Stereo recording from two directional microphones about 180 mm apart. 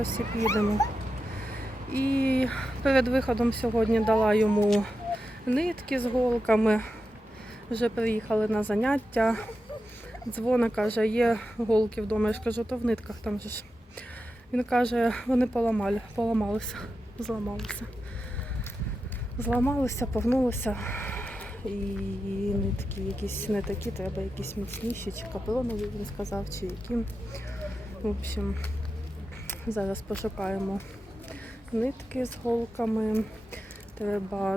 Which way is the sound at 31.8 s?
10° left (ahead or behind).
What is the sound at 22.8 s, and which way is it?
Speech, 10° left (ahead or behind).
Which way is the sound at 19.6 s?
10° left (ahead or behind).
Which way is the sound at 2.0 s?
10° left (ahead or behind).